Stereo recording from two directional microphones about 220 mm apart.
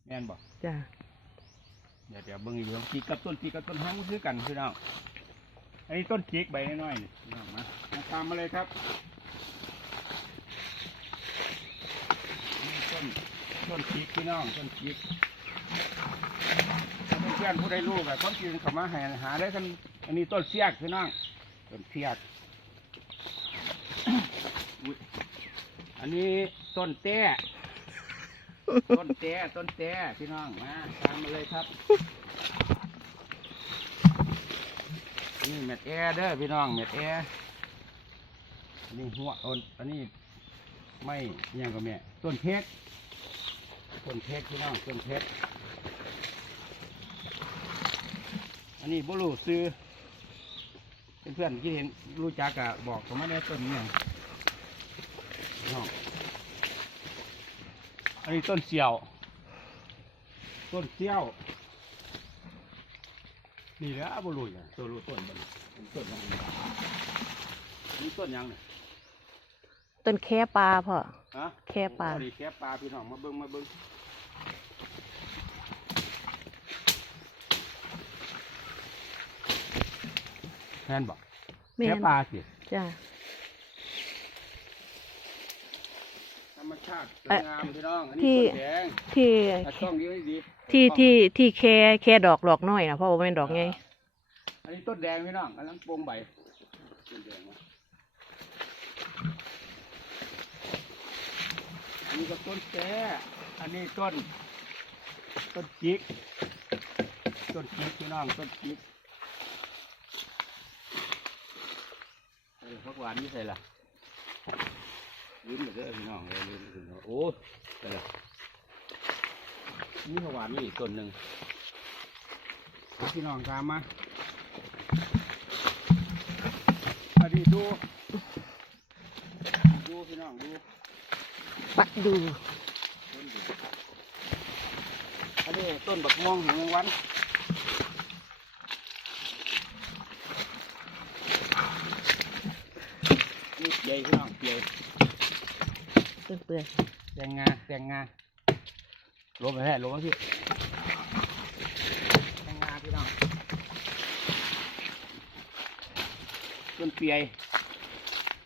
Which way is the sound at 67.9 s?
20° left (ahead or behind).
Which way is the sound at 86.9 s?
20° left (ahead or behind).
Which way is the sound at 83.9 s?
40° left (ahead or behind).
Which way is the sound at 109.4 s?
25° left (ahead or behind).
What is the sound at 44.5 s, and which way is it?
Speech, 30° left (ahead or behind).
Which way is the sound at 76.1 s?
35° left (ahead or behind).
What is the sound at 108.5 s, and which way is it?
Speech, 30° left (ahead or behind).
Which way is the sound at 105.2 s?
50° left (ahead or behind).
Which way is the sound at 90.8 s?
5° right (ahead or behind).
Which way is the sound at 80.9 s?
15° left (ahead or behind).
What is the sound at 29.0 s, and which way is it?
Speech, 5° left (ahead or behind).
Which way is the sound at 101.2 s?
50° left (ahead or behind).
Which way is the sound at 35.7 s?
Centre (ahead or behind).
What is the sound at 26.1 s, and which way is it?
Speech, 10° left (ahead or behind).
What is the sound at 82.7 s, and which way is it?
Speech, 10° right (ahead or behind).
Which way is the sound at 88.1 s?
10° left (ahead or behind).